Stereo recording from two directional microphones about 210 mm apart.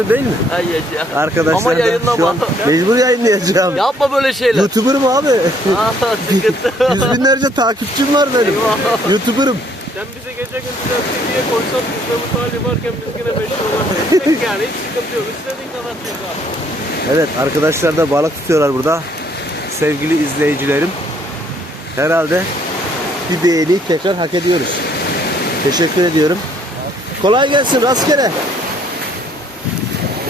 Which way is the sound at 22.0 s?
10° right (ahead or behind).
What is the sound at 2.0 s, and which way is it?
Speech, 15° right (ahead or behind).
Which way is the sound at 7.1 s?
20° right (ahead or behind).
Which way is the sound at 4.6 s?
20° right (ahead or behind).